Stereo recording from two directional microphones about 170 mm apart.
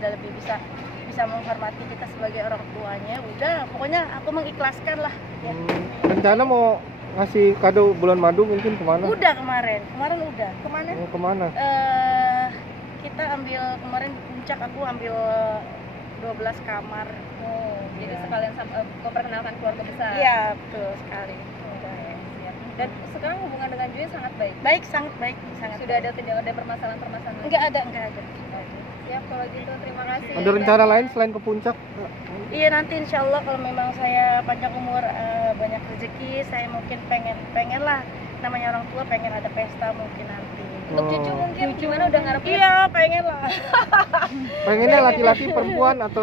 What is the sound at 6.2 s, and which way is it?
Speech, 30° right (ahead or behind).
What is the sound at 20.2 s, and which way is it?
A woman's voice, 15° left (ahead or behind).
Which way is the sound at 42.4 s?
10° left (ahead or behind).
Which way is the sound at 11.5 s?
20° left (ahead or behind).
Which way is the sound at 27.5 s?
20° left (ahead or behind).